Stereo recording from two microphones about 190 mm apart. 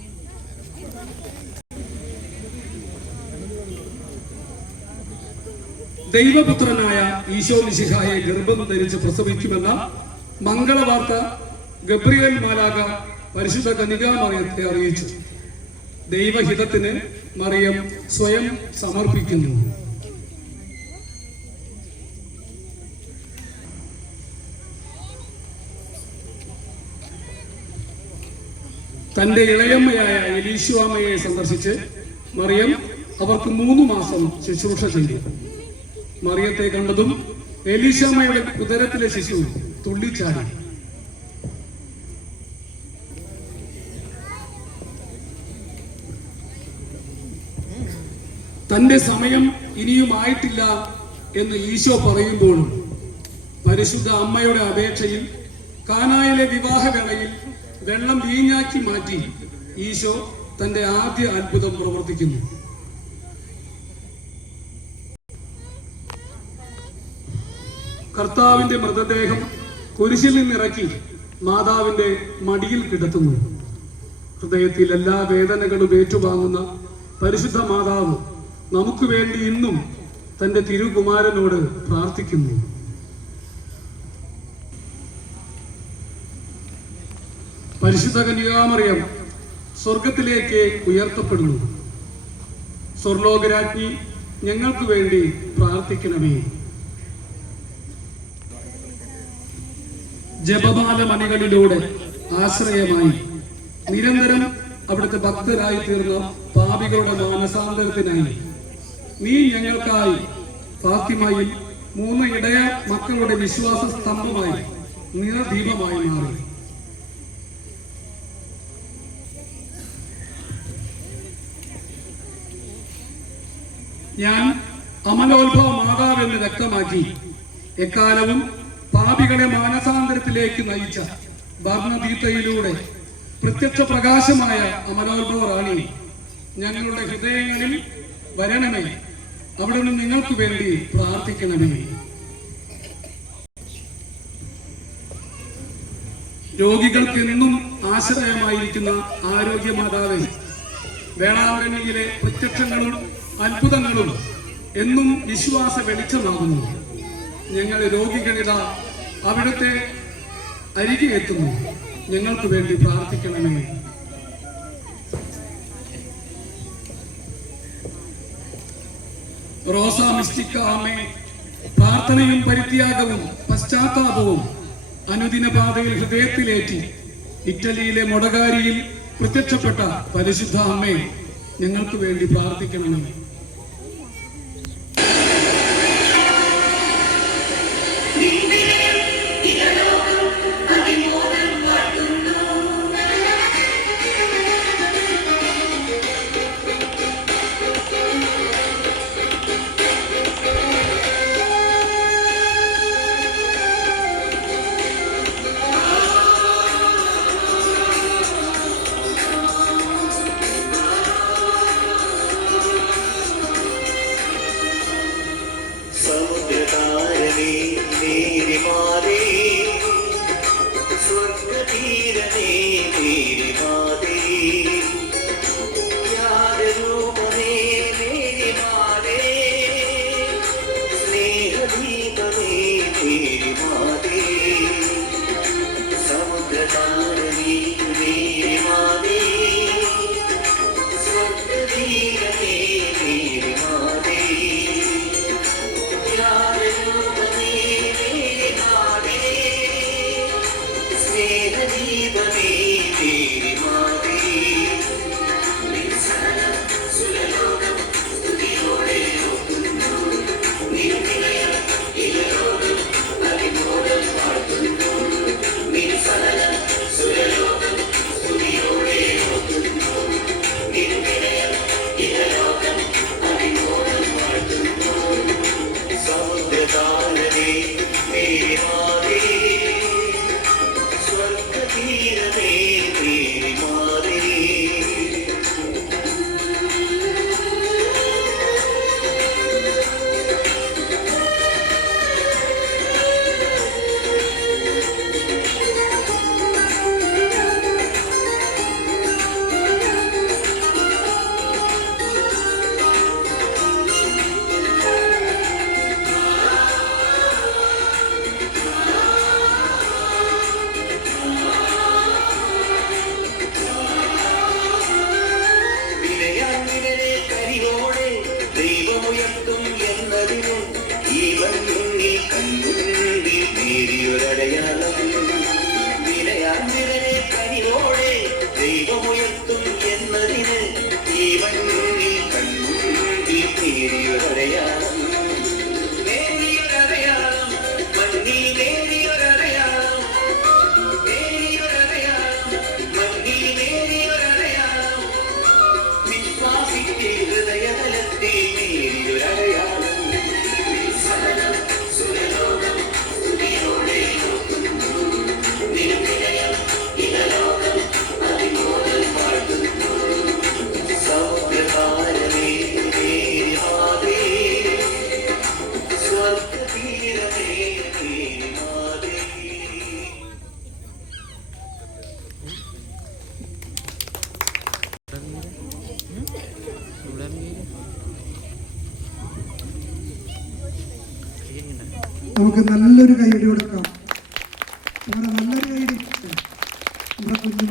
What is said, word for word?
ദൈവപുത്രനായ ഈശോ മിശിഹായെ ഗർഭം ധരിച്ച് പ്രസവിക്കുമെന്ന മംഗളവാർത്ത ഗബ്രിയേൽ മാലാഖ പരിശുദ്ധ കന്യകാമറിയത്തെ അറിയിച്ചു. ദൈവഹിതത്തിന് മറിയം സ്വയം സമർപ്പിക്കുന്നു. തന്റെ ഇളയമ്മയായ എലീശുവാമ്മയെ സന്ദർശിച്ച് മറിയം അവർക്ക് മൂന്ന് മാസം ശുശ്രൂഷ ചെയ്തു. മറിയത്തെ കണ്ടതും എലീശാമ്മയുടെ ഉദരത്തിലെ ശിശു തുള്ളിച്ചാടി. തന്റെ സമയം ഇനിയും ആയിട്ടില്ല എന്ന് ഈശോ പറയുമ്പോഴും പരിശുദ്ധ അമ്മയുടെ അപേക്ഷയിൽ കാനായിലെ വിവാഹവേളയിൽ വെള്ളം വീഞ്ഞാക്കി മാറ്റി ഈശോ തന്റെ ആദ്യ അത്ഭുതം പ്രവർത്തിക്കുന്നു. കർത്താവിന്റെ മൃതദേഹം കുരിശിൽ നിന്നിറക്കി മാതാവിന്റെ മടിയിൽ കിടത്തുന്നു. ഹൃദയത്തിൽ എല്ലാ വേദനകളും ഏറ്റുവാങ്ങുന്ന പരിശുദ്ധ മാതാവ് നമുക്ക് വേണ്ടി ഇന്നും തന്റെ തിരുകുമാരനോട് പ്രാർത്ഥിക്കുന്നു. പരിശുദ്ധ കന്യകാമറിയം സ്വർഗത്തിലേക്ക് ഉയർത്തപ്പെടുന്നു. സ്വർലോകരാജ്ഞി ഞങ്ങൾക്ക് വേണ്ടി പ്രാർത്ഥിക്കണമേ. ജപമാല മണികളിലൂടെ ആശ്രയമായി നിരന്തരം അവിടുത്തെ ഭക്തരായി തീർന്ന പാപികളുടെ മാനസാന്തരത്തിനായി നീ ഞങ്ങൾക്കായി ഫാത്തിമയിൽ മൂന്ന് ഇടയ മക്കളുടെ വിശ്വാസ സ്തംഭമായി നിറദീപമായി മാറി. ഞാൻ അമലോത്ഭവ മാതാവെന്ന് വ്യക്തമാക്കി എക്കാലവും പാപികളെ മാനസാന്തരത്തിലേക്ക് നയിച്ച ഭർണദീപ്തയിലൂടെ പ്രത്യക്ഷ പ്രകാശമായ അമലോത്ഭവ റാണി ഞങ്ങളുടെ ഹൃദയങ്ങളിൽ വരണമേ. അവിടെ നിന്ന് നിങ്ങൾക്ക് വേണ്ടി പ്രാർത്ഥിക്കണമേ. രോഗികൾക്ക് എന്നും ആശ്രയമായിരിക്കുന്ന ആരോഗ്യ മാതാവേ, വേളാങ്കണ്ണിയിലെ പ്രത്യക്ഷങ്ങളും അത്ഭുതങ്ങളും എന്നും വിശ്വാസ വെളിച്ചമാകുന്നു. ഞങ്ങൾ രോഗികളിതാ അവിടുത്തെ അരികെ എത്തുന്നു. ഞങ്ങൾക്ക് വേണ്ടി പ്രാർത്ഥിക്കണമേ. റോസാ മിസ്റ്റിക്ക ആമേ, പ്രാർത്ഥനയും പരിത്യാഗവും പശ്ചാത്താപവും അനുദിന പാതയിൽ ഹൃദയത്തിലേറ്റി ഇറ്റലിയിലെ മൊടകാരിയിൽ പ്രത്യക്ഷപ്പെട്ട പരിശുദ്ധ അമ്മേ, ഞങ്ങൾക്ക് വേണ്ടി പ്രാർത്ഥിക്കണമേ. സമുദ്രതാരനേ നീരിമാതേ സ്വർഗതീരനേ നീരിമാതേ ത്യാഗരൂപനേ നീരിമാതേ സ്നേഹദീപനേ നീരിമാതേ സമുദ്രതാരനേ നീരിമാതേ സ്വർഗതീരനേ നീരിമാതേ നമുക്ക് നല്ലൊരു കൈയടി കൊടുക്കാം. നല്ലൊരു കൈയടി നമ്മുടെ കുഞ്ഞു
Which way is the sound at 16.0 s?
50° left (ahead or behind).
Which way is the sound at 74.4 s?
35° left (ahead or behind).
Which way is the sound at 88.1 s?
35° left (ahead or behind).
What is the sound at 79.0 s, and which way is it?
A man's voice, 35° left (ahead or behind).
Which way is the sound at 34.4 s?
40° left (ahead or behind).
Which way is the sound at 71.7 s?
35° left (ahead or behind).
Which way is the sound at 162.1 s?
55° left (ahead or behind).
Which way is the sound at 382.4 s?
60° left (ahead or behind).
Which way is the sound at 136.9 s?
55° left (ahead or behind).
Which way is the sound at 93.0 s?
35° left (ahead or behind).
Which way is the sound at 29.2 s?
45° left (ahead or behind).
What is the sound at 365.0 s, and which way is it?
Music, 60° left (ahead or behind).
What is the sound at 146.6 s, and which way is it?
A man's voice, 55° left (ahead or behind).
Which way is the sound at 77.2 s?
35° left (ahead or behind).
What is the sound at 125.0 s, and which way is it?
A man's voice, 55° left (ahead or behind).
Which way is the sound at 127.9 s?
60° left (ahead or behind).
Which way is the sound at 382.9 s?
60° left (ahead or behind).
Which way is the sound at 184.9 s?
60° left (ahead or behind).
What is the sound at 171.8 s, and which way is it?
Music, 45° left (ahead or behind).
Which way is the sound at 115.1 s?
50° left (ahead or behind).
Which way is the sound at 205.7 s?
50° left (ahead or behind).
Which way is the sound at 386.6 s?
30° right (ahead or behind).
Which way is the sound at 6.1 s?
45° left (ahead or behind).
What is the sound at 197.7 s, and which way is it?
Music, 45° left (ahead or behind).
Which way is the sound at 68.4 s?
35° left (ahead or behind).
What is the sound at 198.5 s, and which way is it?
Music, 60° left (ahead or behind).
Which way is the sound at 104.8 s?
55° left (ahead or behind).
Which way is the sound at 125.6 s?
60° left (ahead or behind).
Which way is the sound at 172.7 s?
45° left (ahead or behind).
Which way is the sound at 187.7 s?
60° left (ahead or behind).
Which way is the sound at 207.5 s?
70° left (ahead or behind).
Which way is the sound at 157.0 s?
55° left (ahead or behind).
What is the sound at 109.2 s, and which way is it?
A man's voice, 50° left (ahead or behind).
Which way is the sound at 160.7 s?
55° left (ahead or behind).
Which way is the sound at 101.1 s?
55° left (ahead or behind).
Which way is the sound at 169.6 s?
50° left (ahead or behind).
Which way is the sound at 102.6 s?
45° left (ahead or behind).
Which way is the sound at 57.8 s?
50° left (ahead or behind).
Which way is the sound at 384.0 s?
30° right (ahead or behind).